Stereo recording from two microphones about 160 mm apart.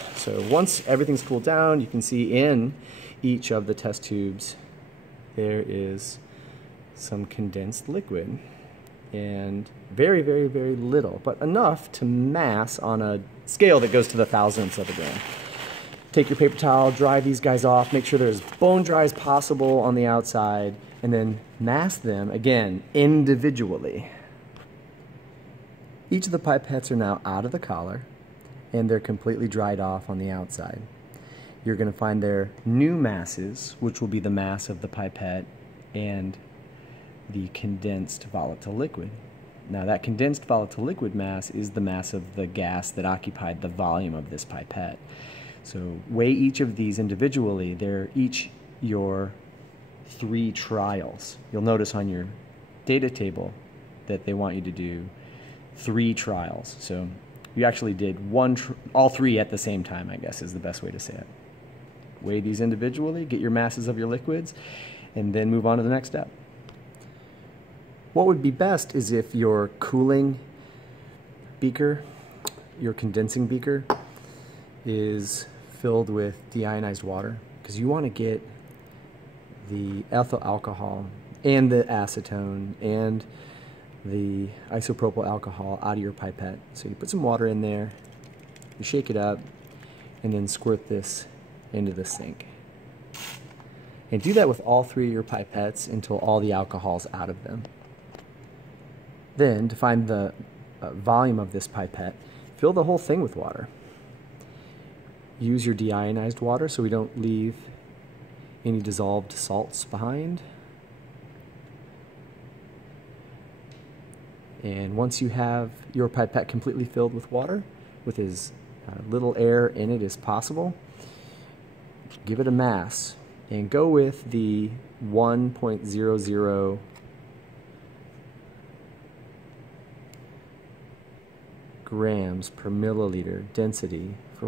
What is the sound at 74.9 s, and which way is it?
Speech, 30° right (ahead or behind).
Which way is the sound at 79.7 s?
30° right (ahead or behind).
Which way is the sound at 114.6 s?
40° right (ahead or behind).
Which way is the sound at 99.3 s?
30° right (ahead or behind).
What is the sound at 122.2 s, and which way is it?
Speech, 30° right (ahead or behind).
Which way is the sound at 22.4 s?
30° right (ahead or behind).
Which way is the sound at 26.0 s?
30° right (ahead or behind).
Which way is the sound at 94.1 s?
45° right (ahead or behind).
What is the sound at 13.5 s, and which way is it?
Speech, 55° right (ahead or behind).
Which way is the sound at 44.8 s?
35° left (ahead or behind).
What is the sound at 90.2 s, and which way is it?
Speech, 45° right (ahead or behind).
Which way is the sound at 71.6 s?
35° right (ahead or behind).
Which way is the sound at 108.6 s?
40° right (ahead or behind).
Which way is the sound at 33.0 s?
15° left (ahead or behind).